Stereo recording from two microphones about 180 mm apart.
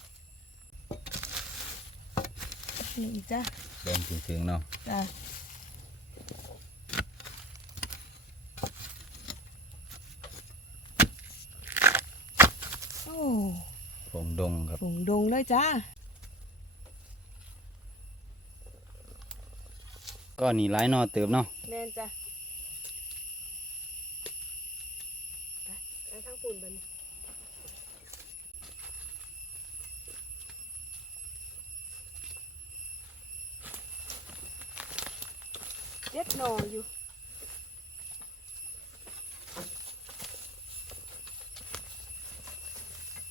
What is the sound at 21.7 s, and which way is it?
Speech, 5° right (ahead or behind).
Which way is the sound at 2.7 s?
40° left (ahead or behind).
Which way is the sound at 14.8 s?
45° left (ahead or behind).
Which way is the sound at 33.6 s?
10° right (ahead or behind).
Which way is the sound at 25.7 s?
5° right (ahead or behind).